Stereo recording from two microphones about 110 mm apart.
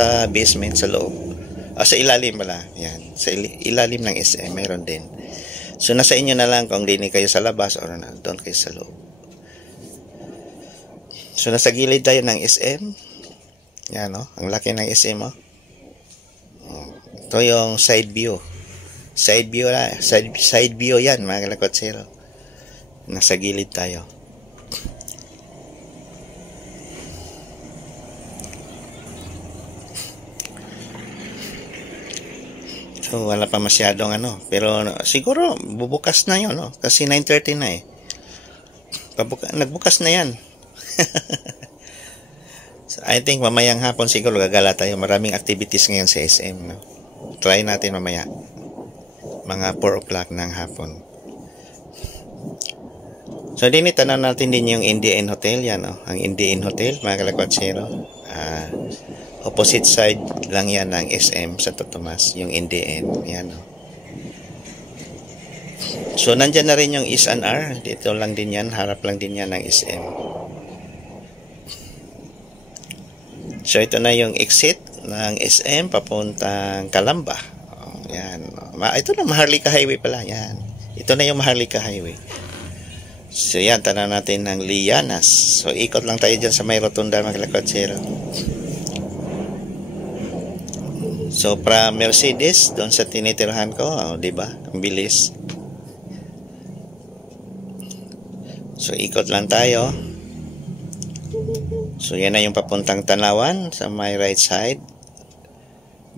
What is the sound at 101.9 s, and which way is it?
Speech, 10° left (ahead or behind).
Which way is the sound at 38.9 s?
15° left (ahead or behind).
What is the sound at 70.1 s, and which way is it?
Vehicle, centre (ahead or behind).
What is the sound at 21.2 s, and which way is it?
Speech, 25° left (ahead or behind).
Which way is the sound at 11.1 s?
20° left (ahead or behind).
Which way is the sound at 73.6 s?
15° left (ahead or behind).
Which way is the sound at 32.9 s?
15° left (ahead or behind).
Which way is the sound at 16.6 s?
15° left (ahead or behind).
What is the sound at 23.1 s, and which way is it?
Speech, 15° left (ahead or behind).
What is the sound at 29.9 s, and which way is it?
Biting, 15° left (ahead or behind).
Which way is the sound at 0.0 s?
15° left (ahead or behind).